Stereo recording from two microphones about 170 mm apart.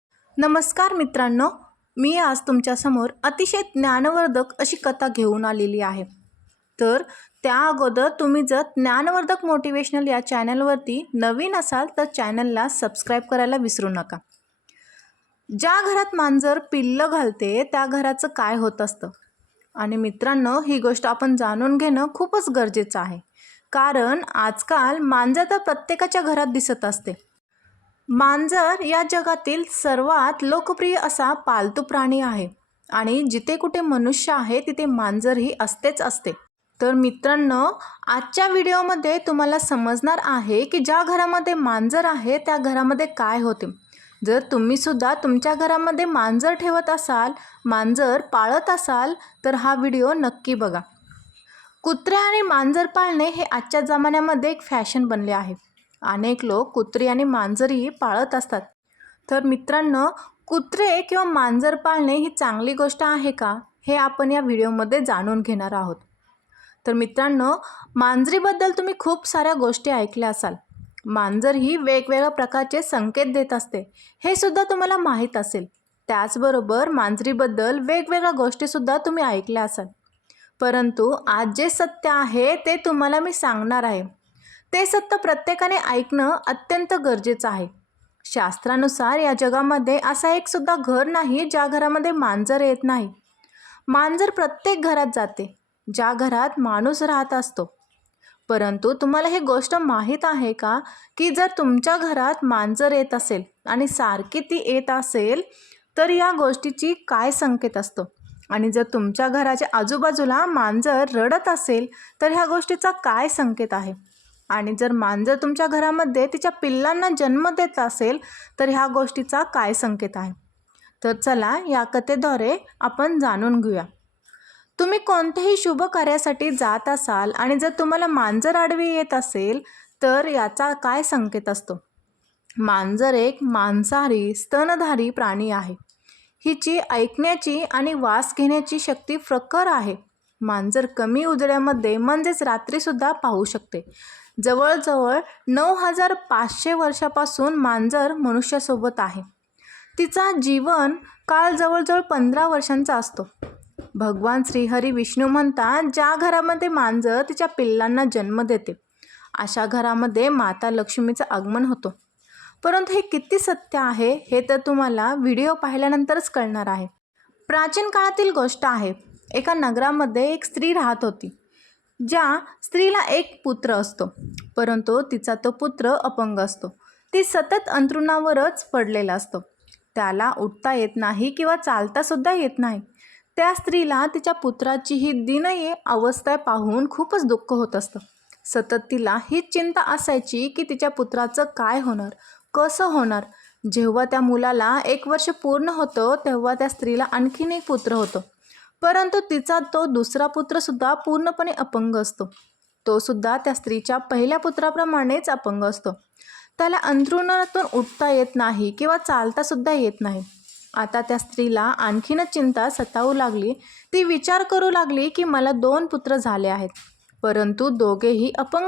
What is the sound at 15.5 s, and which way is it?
Speech, 15° left (ahead or behind).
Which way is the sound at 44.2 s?
20° left (ahead or behind).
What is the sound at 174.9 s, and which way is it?
Speech, 15° left (ahead or behind).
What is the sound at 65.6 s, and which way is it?
A woman's voice, 20° left (ahead or behind).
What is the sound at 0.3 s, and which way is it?
Speech, 15° left (ahead or behind).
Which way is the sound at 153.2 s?
20° left (ahead or behind).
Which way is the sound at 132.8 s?
20° left (ahead or behind).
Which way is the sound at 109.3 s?
15° left (ahead or behind).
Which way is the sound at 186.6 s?
5° left (ahead or behind).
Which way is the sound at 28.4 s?
15° left (ahead or behind).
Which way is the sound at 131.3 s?
20° left (ahead or behind).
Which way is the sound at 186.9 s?
20° left (ahead or behind).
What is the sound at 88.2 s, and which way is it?
A woman's voice, 20° left (ahead or behind).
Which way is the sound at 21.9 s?
15° left (ahead or behind).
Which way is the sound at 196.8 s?
20° left (ahead or behind).